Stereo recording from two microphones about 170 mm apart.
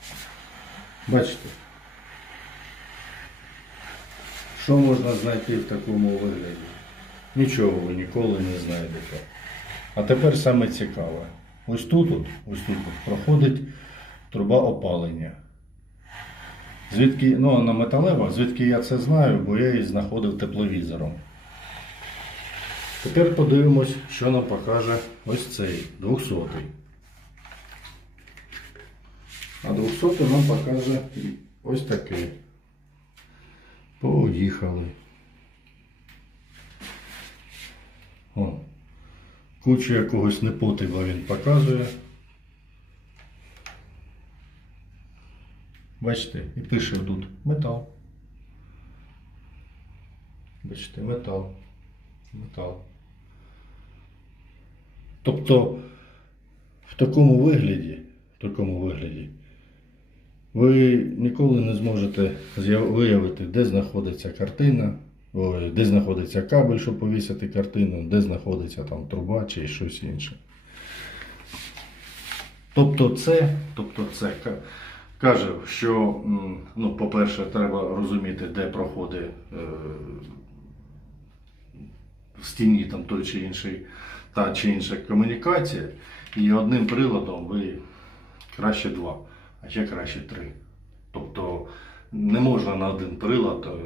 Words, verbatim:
Бачите, що можна знайти в такому вигляді? Нічого ви ніколи не знайдете. А тепер саме цікаве. Ось тут, от, ось тут от, проходить труба опалення. Звідки, ну, вона металева, звідки я це знаю, бо я її знаходив тепловізором. Тепер подивимось, що нам покаже ось цей двохсотий. А двохсотий нам покаже ось такий. Поїхали. О, кучу якогось непотреба він показує. Бачите, і пише тут метал. Бачите, метал. Метал. Тобто в такому вигляді, в такому вигляді ви ніколи не зможете виявити, де знаходиться картина, ой, де знаходиться кабель, щоб повісити картину, де знаходиться там труба чи щось інше. Тобто це, тобто це каже, що, ну, по-перше, треба розуміти, де проходить е, в стіні там той чи інший, та чи інша комунікація, і одним приладом ви краще два, а ще краще три. Тобто не можна на один прилад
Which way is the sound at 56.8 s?
50° left (ahead or behind).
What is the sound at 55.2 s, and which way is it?
Speech, 50° left (ahead or behind).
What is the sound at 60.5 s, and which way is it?
A man's voice, 40° left (ahead or behind).